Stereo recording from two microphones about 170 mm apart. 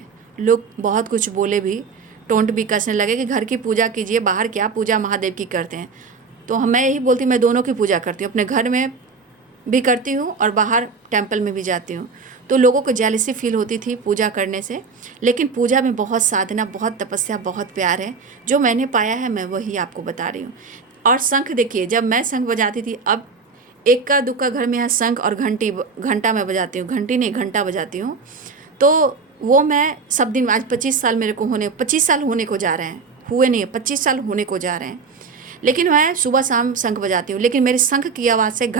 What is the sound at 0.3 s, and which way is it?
Speech, 50° right (ahead or behind).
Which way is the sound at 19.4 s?
50° right (ahead or behind).